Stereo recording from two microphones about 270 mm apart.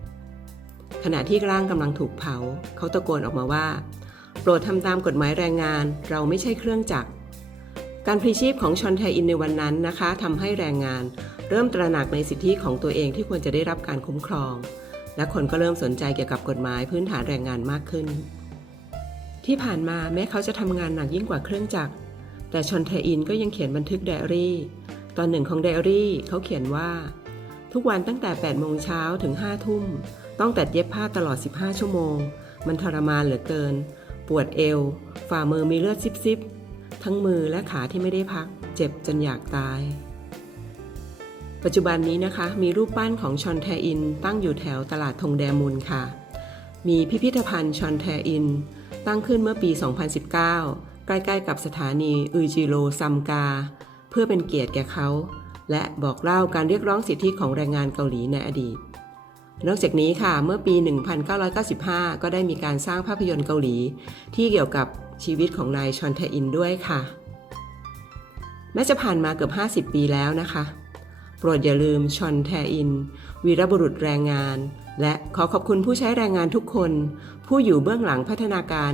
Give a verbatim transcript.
ขณะที่ร่างกำลังถูกเผาเขาตะโกนออกมาว่าโปรดทำตามกฎหมายแรงงานเราไม่ใช่เครื่องจักรการพลีชีพของชอนแทอินในวันนั้นนะคะทำให้แรงงานเริ่มตระหนักในสิทธิของตัวเองที่ควรจะได้รับการคุ้มครองและคนก็เริ่มสนใจเกี่ยวกับกฎหมายพื้นฐานแรงงานมากขึ้นที่ผ่านมาแม้เขาจะทำงานหนักยิ่งกว่าเครื่องจักรแต่ชอนแทอินก็ยังเขียนบันทึกไดอารี่ตอนหนึ่งของไดอารี่เขาเขียนว่าทุกวันตั้งแต่แปดโมงเช้าถึงห้าทุ่มต้องตัดเย็บผ้าตลอดสิบห้าชั่วโมงมันทรมานเหลือเกินปวดเอวฝ่ามือมีเลือดซิบๆทั้งมือและขาที่ไม่ได้พักเจ็บจนอยากตายปัจจุบันนี้นะคะมีรูปปั้นของชอนแทอินตั้งอยู่แถวตลาดทงแดมุนค่ะมีพิพิธภัณฑ์ชอนแทอินตั้งขึ้นเมื่อปีสองพันสิบเก้าใกล้ๆกับสถานีอุจิโรซัมกาเพื่อเป็นเกียรติแก่เขาและบอกเล่าการเรียกร้องสิทธิของแรงงานเกาหลีในอดีตนอกจากนี้ค่ะเมื่อปีหนึ่งพันเก้าร้อยเก้าสิบห้าก็ได้มีการสร้างภาพยนตร์เกาหลีที่เกี่ยวกับชีวิตของนายชอนแทอินด้วยค่ะแม้จะผ่านมาเกือบห้าสิบปีแล้วนะคะโปรดอย่าลืมชอนแทอินวีรบุรุษแรงงานและขอขอบคุณผู้ใช้แรงงานทุกคนผู้อยู่เบื้องหลังพัฒนาการ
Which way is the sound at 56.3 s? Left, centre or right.
Centre.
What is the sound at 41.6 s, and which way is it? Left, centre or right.
Speech, centre.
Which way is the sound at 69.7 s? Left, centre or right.
Centre.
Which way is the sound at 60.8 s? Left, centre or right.
Centre.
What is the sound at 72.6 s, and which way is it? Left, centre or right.
Speech, centre.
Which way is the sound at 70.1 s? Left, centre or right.
Centre.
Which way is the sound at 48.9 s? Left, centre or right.
Centre.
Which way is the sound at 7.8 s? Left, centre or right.
Centre.